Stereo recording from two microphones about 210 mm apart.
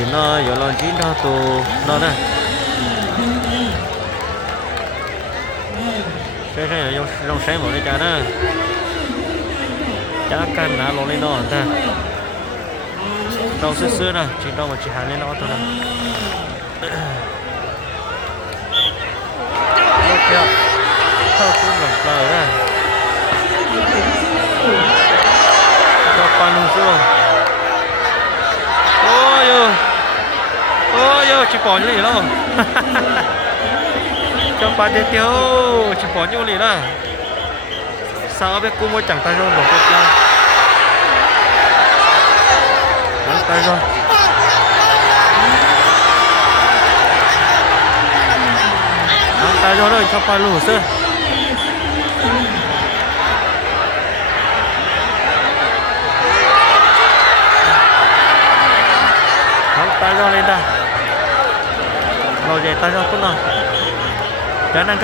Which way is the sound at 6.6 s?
5° right (ahead or behind).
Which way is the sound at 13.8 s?
5° right (ahead or behind).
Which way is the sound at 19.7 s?
45° right (ahead or behind).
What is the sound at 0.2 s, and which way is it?
Speech, 10° right (ahead or behind).